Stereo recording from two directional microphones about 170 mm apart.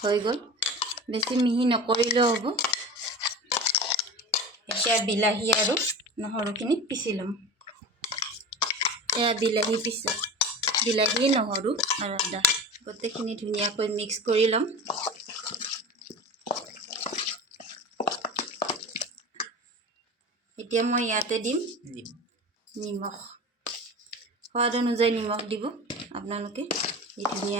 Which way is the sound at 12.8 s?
40° right (ahead or behind).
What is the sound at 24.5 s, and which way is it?
A woman's voice, 35° right (ahead or behind).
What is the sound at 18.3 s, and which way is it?
Water, 40° left (ahead or behind).